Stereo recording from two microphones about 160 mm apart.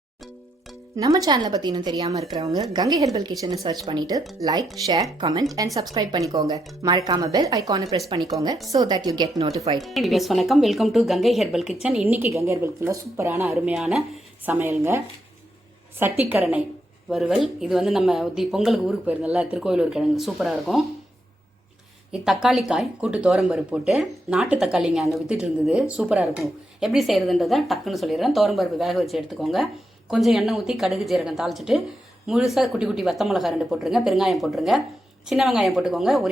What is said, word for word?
நம்ம சேனலை பத்தி இன்னும் தெரியாம இருக்கிறவங்க கங்கை ஹெர்பல் கிச்சனை சர்ச் பண்ணிட்டு like, share, comment and subscribe பண்ணிக்கோங்க. மறக்காம பெல் ஐகானை பிரஸ் பண்ணிக்கோங்க so that you get notified. Viewers வணக்கம், welcome to Ganga herbal kitchen. இன்னைக்கு கங்கை ஹெர்பல் கிச்சன்ல சூப்பரான அருமையான சமையலுங்க. சட்டிக்கரணை வறுவல். இது வந்து நம்ம தி பொங்கலுக்கு ஊருக்கு போயிருந்தோம்ல, திருக்கோயிலூர் கிழங்கு, சூப்பராக இருக்கும். இது தக்காளி காய் கூட்டு தோரம்பருப்பு போட்டு, நாட்டு தக்காளிங்க அங்கே வித்துட்டு இருந்தது, சூப்பராக இருக்கும். எப்படி செய்யறதுன்றதை டக்குன்னு சொல்லிடுறேன். தோரம்பருப்பு வேக வச்சு எடுத்துக்கோங்க. கொஞ்சம் எண்ணெய் ஊற்றி கடுகு ஜீரகம் தாளிச்சிட்டு முழுசாக குட்டி குட்டி வத்த மிளகா ரெண்டு போட்டுருங்க, பெருங்காயம் போட்டுருங்க, சின்ன வெங்காயம் போட்டுக்கோங்க, ஒரே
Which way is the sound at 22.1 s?
5° right (ahead or behind).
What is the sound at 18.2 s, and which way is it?
Speech, centre (ahead or behind).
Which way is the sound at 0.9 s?
25° right (ahead or behind).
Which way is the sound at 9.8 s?
Centre (ahead or behind).